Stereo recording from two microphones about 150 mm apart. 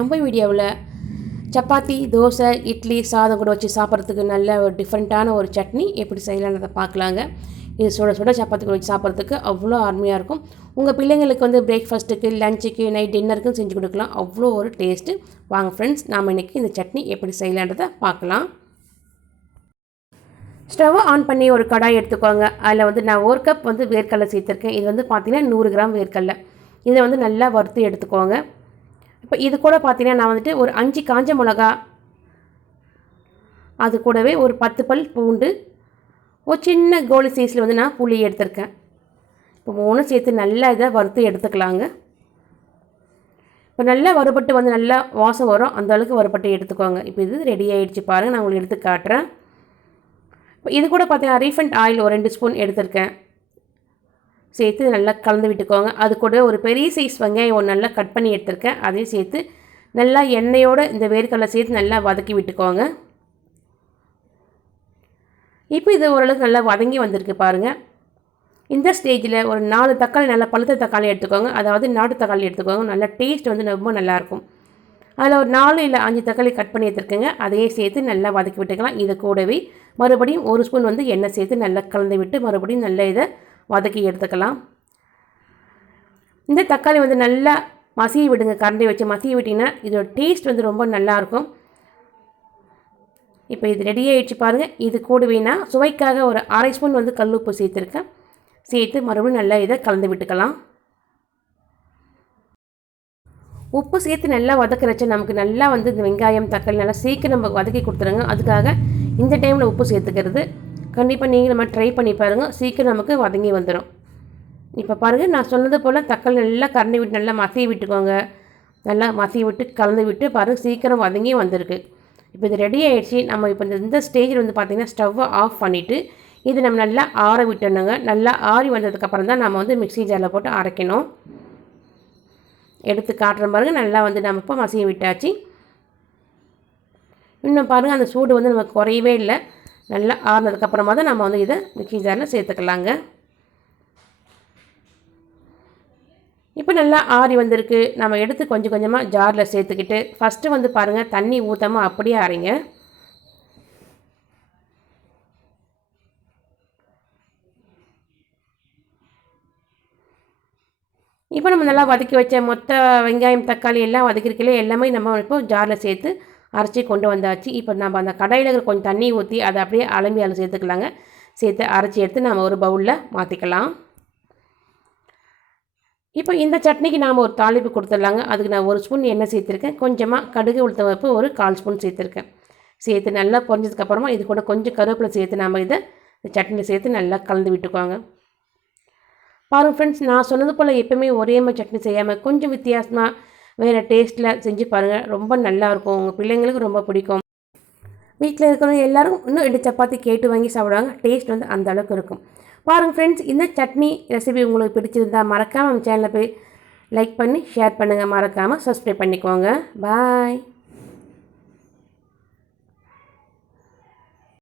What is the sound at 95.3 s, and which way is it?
A woman's voice, 10° left (ahead or behind).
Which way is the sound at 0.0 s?
Centre (ahead or behind).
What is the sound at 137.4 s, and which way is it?
A woman's voice, 10° left (ahead or behind).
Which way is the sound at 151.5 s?
10° left (ahead or behind).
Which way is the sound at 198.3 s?
Centre (ahead or behind).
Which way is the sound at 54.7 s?
10° left (ahead or behind).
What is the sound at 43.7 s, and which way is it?
A woman's voice, 5° left (ahead or behind).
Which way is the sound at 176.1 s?
Centre (ahead or behind).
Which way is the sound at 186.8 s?
Centre (ahead or behind).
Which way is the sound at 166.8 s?
5° left (ahead or behind).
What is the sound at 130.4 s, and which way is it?
A woman's voice, 5° left (ahead or behind).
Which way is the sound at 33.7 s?
5° left (ahead or behind).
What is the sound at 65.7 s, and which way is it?
A woman's voice, 10° left (ahead or behind).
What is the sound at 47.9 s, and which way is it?
A woman's voice, 10° left (ahead or behind).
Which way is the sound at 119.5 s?
10° left (ahead or behind).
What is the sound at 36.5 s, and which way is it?
A woman's voice, 10° left (ahead or behind).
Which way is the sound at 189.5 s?
5° left (ahead or behind).